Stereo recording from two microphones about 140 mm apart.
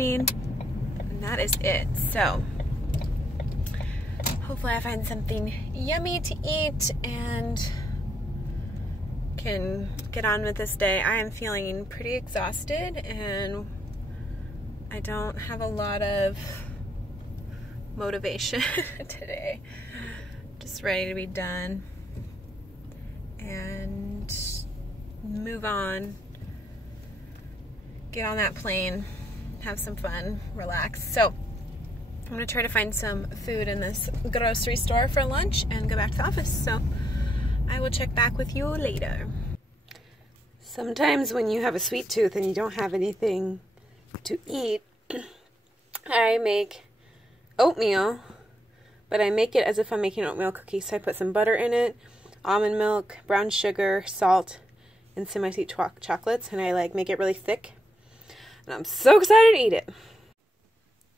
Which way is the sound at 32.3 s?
20° left (ahead or behind).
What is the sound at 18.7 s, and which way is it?
Speech, 15° left (ahead or behind).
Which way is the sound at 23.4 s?
20° left (ahead or behind).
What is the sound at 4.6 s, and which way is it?
Speech, 10° left (ahead or behind).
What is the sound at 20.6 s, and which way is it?
A woman's voice, centre (ahead or behind).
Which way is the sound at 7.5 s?
30° left (ahead or behind).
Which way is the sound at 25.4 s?
15° left (ahead or behind).